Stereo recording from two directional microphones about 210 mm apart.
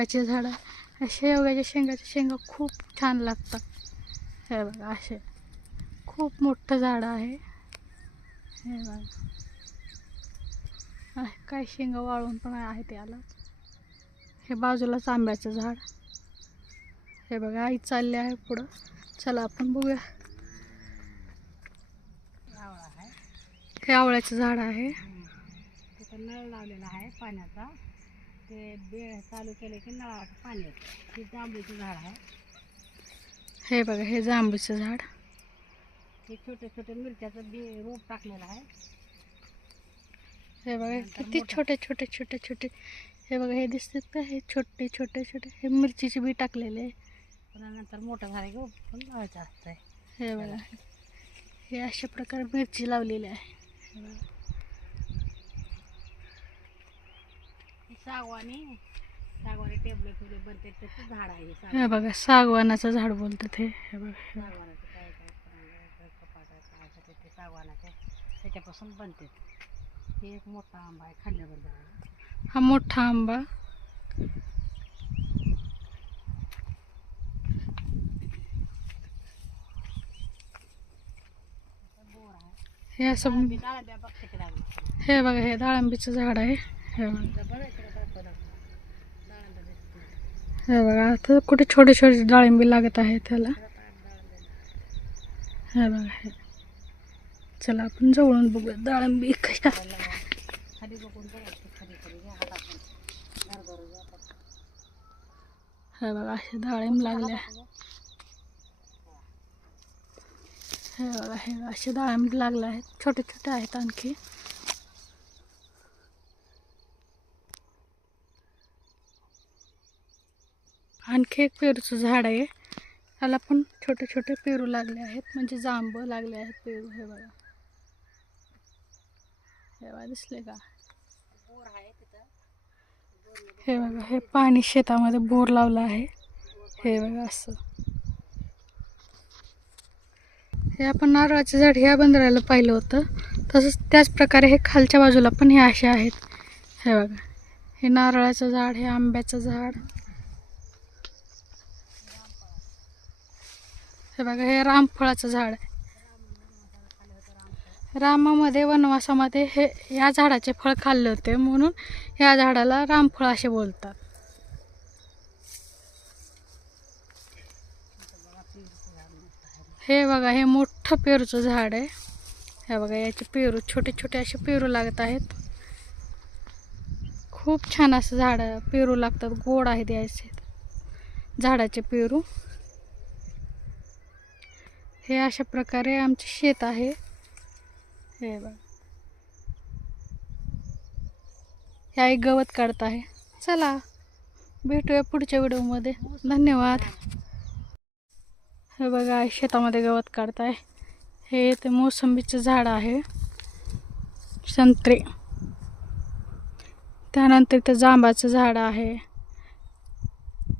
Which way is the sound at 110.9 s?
5° left (ahead or behind).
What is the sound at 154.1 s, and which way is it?
Speech, centre (ahead or behind).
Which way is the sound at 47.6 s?
45° right (ahead or behind).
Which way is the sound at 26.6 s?
5° left (ahead or behind).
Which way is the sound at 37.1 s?
5° left (ahead or behind).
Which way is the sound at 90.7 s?
10° left (ahead or behind).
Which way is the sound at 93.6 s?
45° left (ahead or behind).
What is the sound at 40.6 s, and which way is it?
Speech, 5° left (ahead or behind).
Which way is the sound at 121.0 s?
Centre (ahead or behind).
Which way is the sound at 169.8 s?
Centre (ahead or behind).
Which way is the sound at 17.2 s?
10° right (ahead or behind).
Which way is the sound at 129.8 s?
5° left (ahead or behind).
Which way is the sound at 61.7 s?
5° left (ahead or behind).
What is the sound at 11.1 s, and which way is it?
Speech, 5° right (ahead or behind).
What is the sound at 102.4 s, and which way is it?
Speech, 15° left (ahead or behind).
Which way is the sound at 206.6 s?
Centre (ahead or behind).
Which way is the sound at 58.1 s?
Centre (ahead or behind).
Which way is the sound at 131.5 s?
45° left (ahead or behind).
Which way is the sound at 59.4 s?
40° left (ahead or behind).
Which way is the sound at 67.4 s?
Centre (ahead or behind).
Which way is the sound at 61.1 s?
45° left (ahead or behind).